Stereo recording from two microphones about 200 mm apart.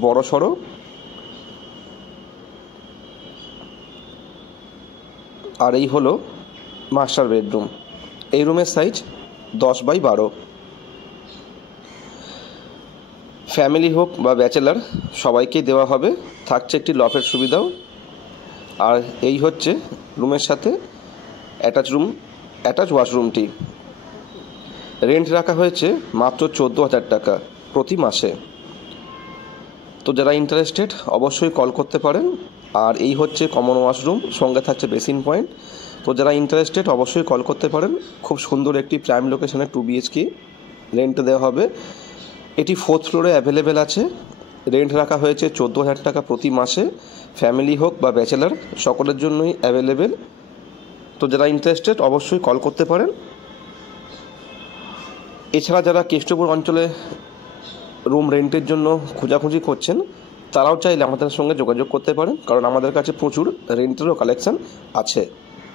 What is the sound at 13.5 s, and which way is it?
A man's voice, 25° left (ahead or behind).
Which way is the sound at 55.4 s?
25° left (ahead or behind).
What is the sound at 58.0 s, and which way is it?
A man's voice, 20° left (ahead or behind).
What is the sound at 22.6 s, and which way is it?
A man's voice, 25° left (ahead or behind).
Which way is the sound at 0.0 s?
20° left (ahead or behind).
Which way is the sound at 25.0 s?
25° left (ahead or behind).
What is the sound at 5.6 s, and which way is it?
A man's voice, 25° left (ahead or behind).